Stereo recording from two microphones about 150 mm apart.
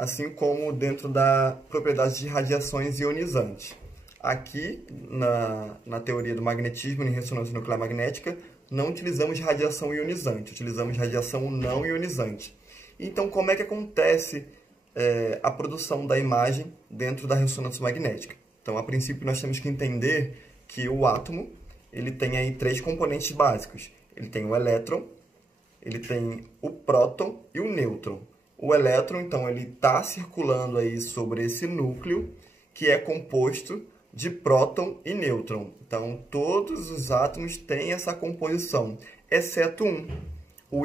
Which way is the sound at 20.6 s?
15° left (ahead or behind).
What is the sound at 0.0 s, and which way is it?
Speech, 15° left (ahead or behind).